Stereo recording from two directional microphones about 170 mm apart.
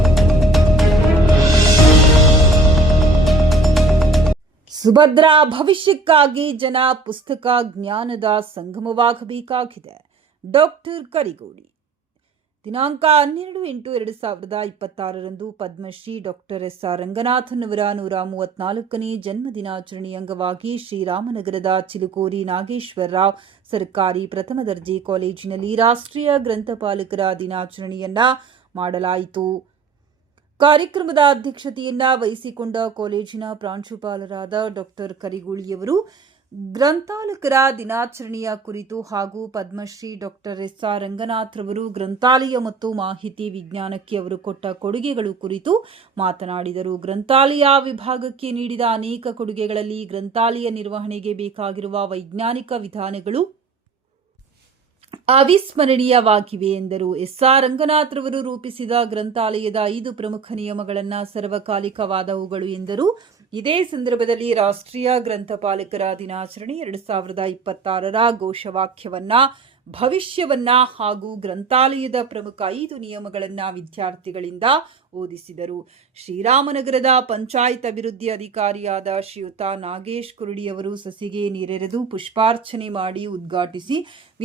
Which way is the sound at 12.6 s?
35° right (ahead or behind).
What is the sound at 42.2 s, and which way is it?
Speech, 25° right (ahead or behind).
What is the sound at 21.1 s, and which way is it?
Speech, 35° right (ahead or behind).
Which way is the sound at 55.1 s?
35° right (ahead or behind).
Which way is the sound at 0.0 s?
Centre (ahead or behind).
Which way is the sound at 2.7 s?
Centre (ahead or behind).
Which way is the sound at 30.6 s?
30° right (ahead or behind).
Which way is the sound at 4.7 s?
20° right (ahead or behind).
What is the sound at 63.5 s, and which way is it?
Speech, 30° right (ahead or behind).